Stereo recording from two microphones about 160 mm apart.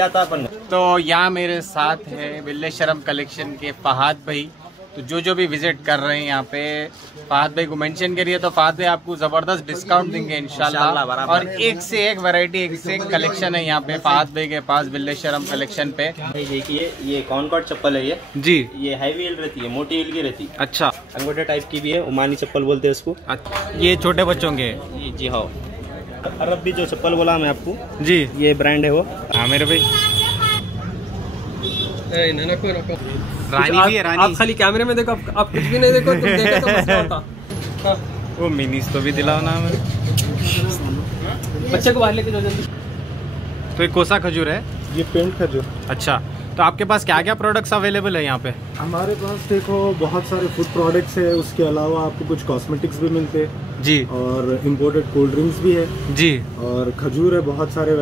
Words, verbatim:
तो यहाँ मेरे साथ है विल्लेश्वरम कलेक्शन के फहाद भाई। तो जो जो भी विजिट कर रहे हैं यहाँ पे फहाद भाई को मेंशन करिए, तो फहाद भाई आपको जबरदस्त डिस्काउंट देंगे इंशाल्लाह। और एक से एक वैरायटी, एक से एक कलेक्शन है यहाँ पे फहाद भाई के पास विल्लेश्वरम कलेक्शन पे। देखिए ये कॉनकॉर्ड चप्पल है ये जी, ये हैवी हील रहती है, मोटी हील की रहती है। अच्छा, अंगूठे टाइप की भी है, उमानी चप्पल बोलते हैं उसको। ये छोटे बच्चों के जी हाँ। अरब भी जो चप्पल बोला मैं आपको जी, ये ब्रांड है वो। हाँ मेरे भाई रानी भी है, रानी। आप खाली कैमरे में देखो, आप कुछ भी नहीं देखो, तुम देखो तो मसला होता। वो मिनीस तो भी दिलाओ ना हमें, बच्चे को बाहर लेके जाओ जल्दी। तो ये कोसा खजूर है, ये पेंट खजूर। अच्छा, तो आपके पास क्या क्या प्रोडक्ट्स अवेलेबल है यहाँ पे? हमारे पास देखो बहुत सारे फूड प्रोडक्ट्स है, उसके अलावा आपको कुछ कॉस्मेटिक्स भी मिलते हैं जी, और इम्पोर्टेड कोल्ड ड्रिंक्स भी है जी, और खजूर है बहुत सारे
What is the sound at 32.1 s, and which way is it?
Speech, 90° left.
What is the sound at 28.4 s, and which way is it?
A man's voice, 70° left (ahead or behind).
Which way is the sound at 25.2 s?
45° left (ahead or behind).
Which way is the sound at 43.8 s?
Centre (ahead or behind).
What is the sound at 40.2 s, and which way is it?
Speech, 65° left (ahead or behind).